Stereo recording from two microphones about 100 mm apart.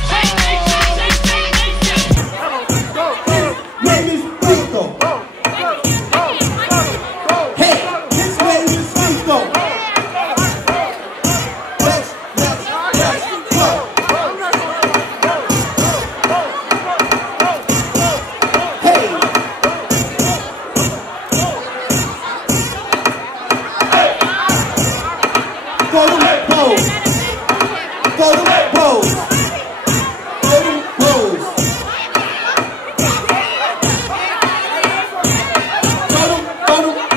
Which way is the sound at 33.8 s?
15° right (ahead or behind).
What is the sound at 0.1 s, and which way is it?
Music, centre (ahead or behind).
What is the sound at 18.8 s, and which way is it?
Music, 35° right (ahead or behind).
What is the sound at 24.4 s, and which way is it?
Music, 30° right (ahead or behind).